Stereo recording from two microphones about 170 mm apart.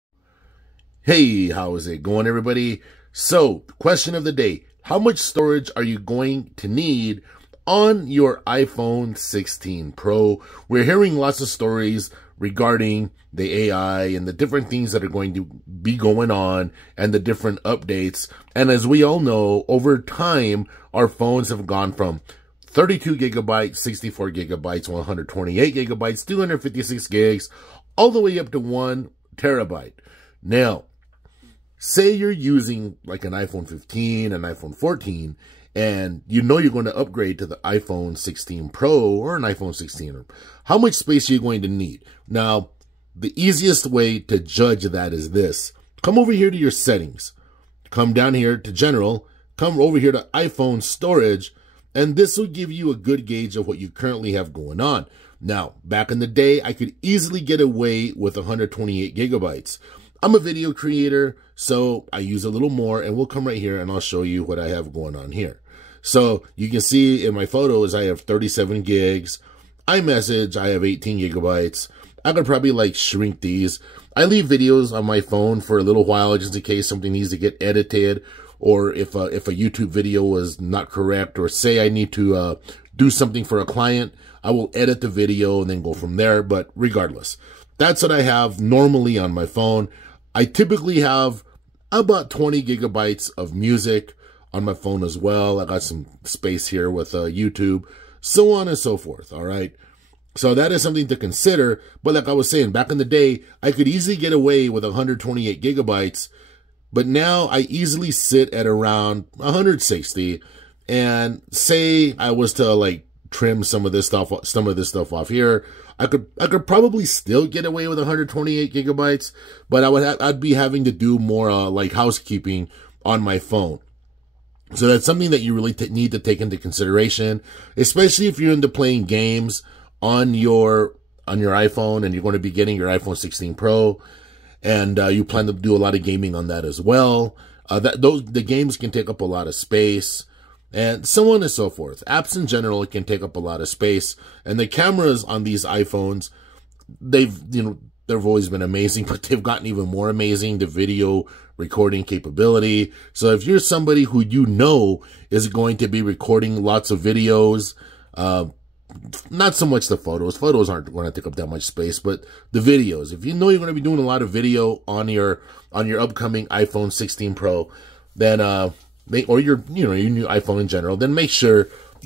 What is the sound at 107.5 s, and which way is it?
Speech, 45° right (ahead or behind).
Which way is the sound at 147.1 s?
25° right (ahead or behind).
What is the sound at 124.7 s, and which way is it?
Speech, 40° right (ahead or behind).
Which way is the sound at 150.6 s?
35° right (ahead or behind).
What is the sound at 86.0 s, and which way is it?
Speech, 45° right (ahead or behind).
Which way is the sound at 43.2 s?
35° right (ahead or behind).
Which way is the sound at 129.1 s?
30° right (ahead or behind).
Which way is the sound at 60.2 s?
25° right (ahead or behind).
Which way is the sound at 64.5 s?
40° right (ahead or behind).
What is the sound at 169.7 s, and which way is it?
Speech, 35° right (ahead or behind).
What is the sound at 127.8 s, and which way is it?
Speech, 45° right (ahead or behind).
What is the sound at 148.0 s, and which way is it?
Speech, 35° right (ahead or behind).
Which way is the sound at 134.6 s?
35° right (ahead or behind).